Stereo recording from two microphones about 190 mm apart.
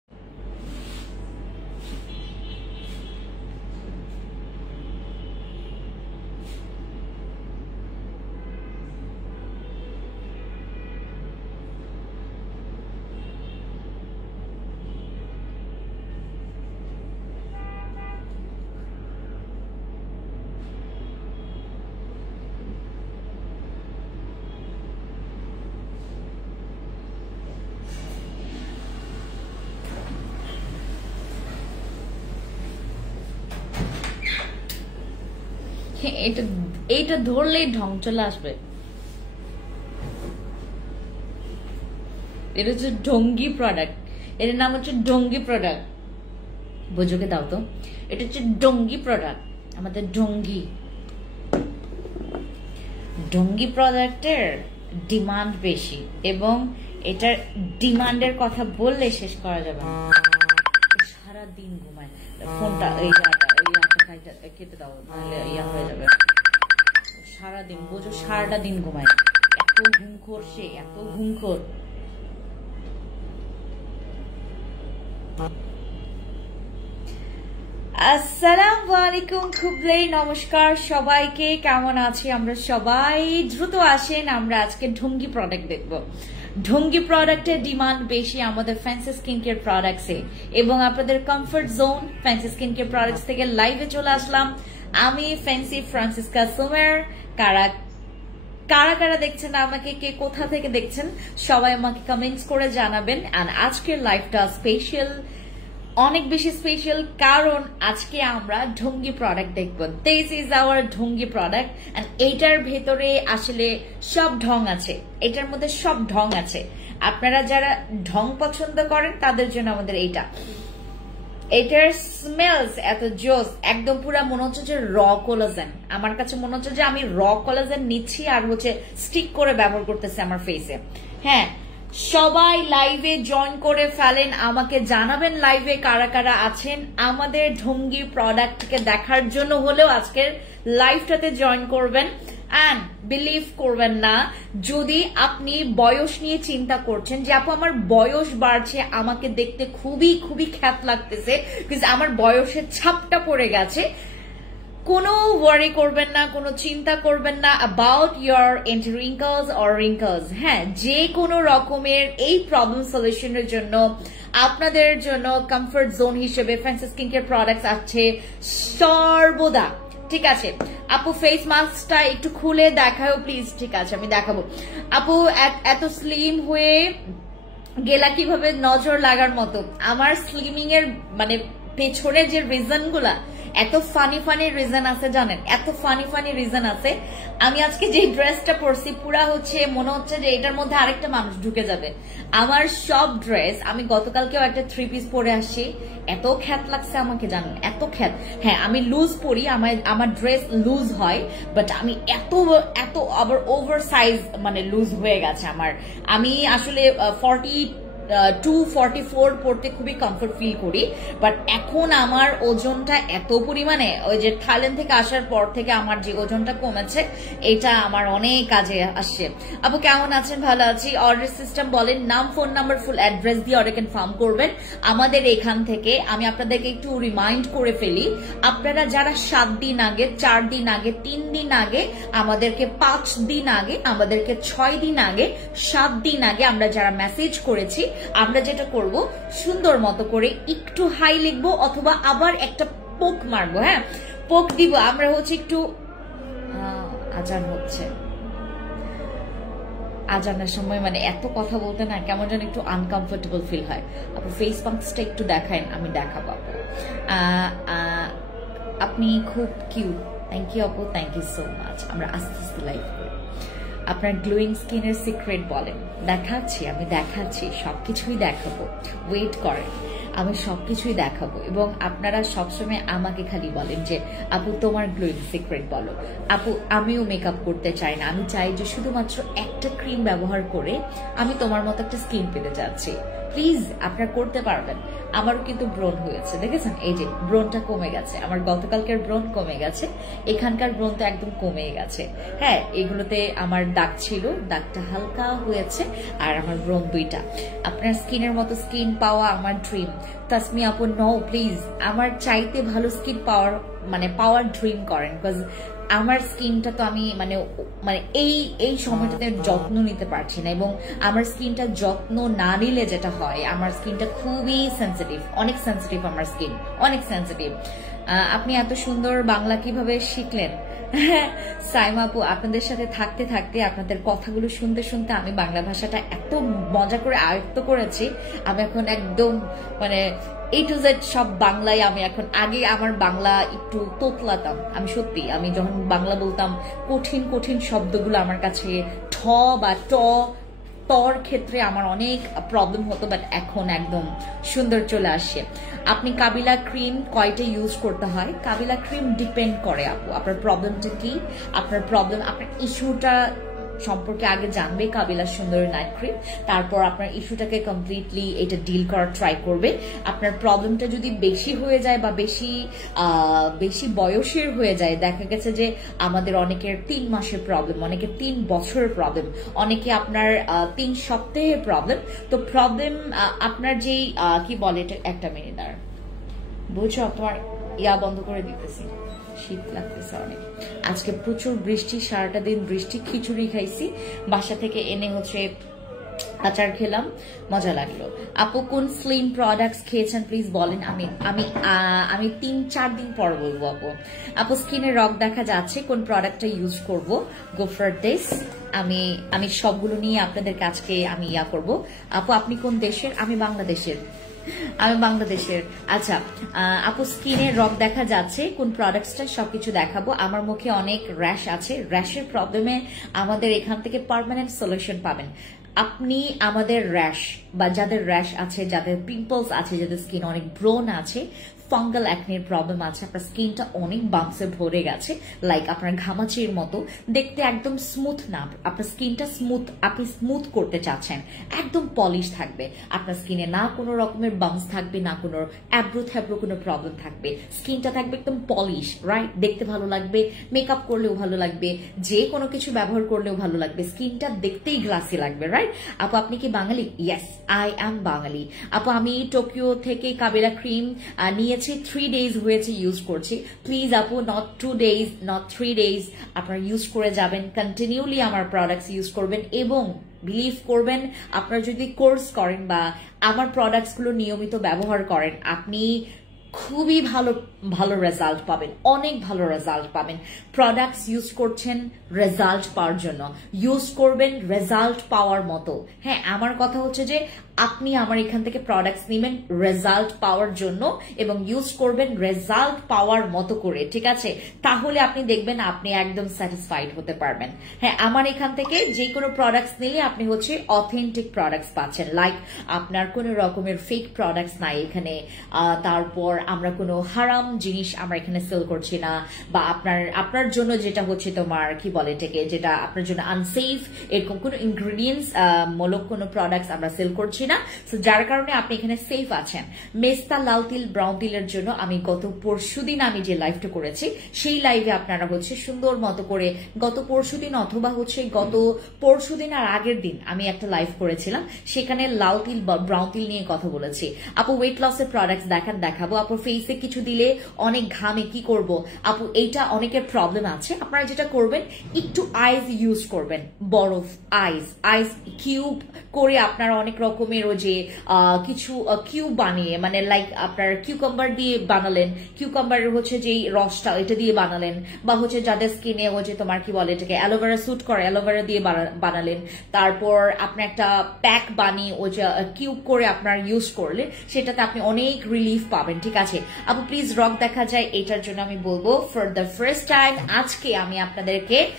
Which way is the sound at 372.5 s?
45° left (ahead or behind).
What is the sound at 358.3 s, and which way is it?
A woman's voice, 50° left (ahead or behind).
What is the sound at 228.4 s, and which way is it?
A woman's voice, 50° left (ahead or behind).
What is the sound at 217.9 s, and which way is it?
A woman's voice, 40° left (ahead or behind).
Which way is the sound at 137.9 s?
45° left (ahead or behind).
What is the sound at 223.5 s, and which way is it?
A woman's voice, 15° right (ahead or behind).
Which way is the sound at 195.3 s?
15° right (ahead or behind).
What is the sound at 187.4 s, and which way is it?
A woman's voice, 40° left (ahead or behind).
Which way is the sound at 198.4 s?
45° left (ahead or behind).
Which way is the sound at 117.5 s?
45° left (ahead or behind).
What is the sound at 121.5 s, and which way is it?
Speech, 45° left (ahead or behind).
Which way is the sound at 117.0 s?
40° left (ahead or behind).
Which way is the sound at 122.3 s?
40° left (ahead or behind).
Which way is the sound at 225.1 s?
45° left (ahead or behind).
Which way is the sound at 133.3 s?
45° left (ahead or behind).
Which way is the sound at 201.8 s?
45° left (ahead or behind).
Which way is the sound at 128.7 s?
40° left (ahead or behind).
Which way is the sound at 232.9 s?
15° right (ahead or behind).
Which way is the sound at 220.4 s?
45° left (ahead or behind).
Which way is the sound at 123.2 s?
45° left (ahead or behind).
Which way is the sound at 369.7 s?
45° left (ahead or behind).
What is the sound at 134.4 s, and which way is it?
A woman's voice, 10° right (ahead or behind).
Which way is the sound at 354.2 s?
45° left (ahead or behind).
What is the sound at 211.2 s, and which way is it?
A woman's voice, centre (ahead or behind).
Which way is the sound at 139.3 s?
20° right (ahead or behind).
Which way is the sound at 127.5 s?
40° left (ahead or behind).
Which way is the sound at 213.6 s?
45° left (ahead or behind).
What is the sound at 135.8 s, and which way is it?
Speech, 45° left (ahead or behind).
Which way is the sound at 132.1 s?
35° left (ahead or behind).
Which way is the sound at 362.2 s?
50° left (ahead or behind).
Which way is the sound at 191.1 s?
10° right (ahead or behind).